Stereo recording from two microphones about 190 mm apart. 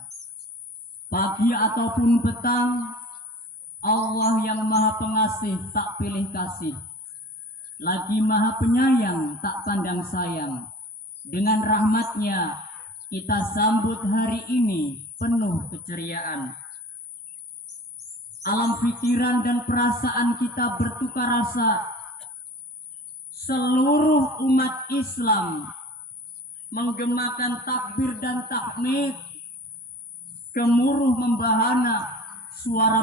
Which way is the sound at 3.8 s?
50° left (ahead or behind).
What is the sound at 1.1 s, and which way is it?
A man's voice, 50° left (ahead or behind).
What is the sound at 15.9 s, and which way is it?
A man's voice, 50° left (ahead or behind).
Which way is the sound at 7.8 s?
50° left (ahead or behind).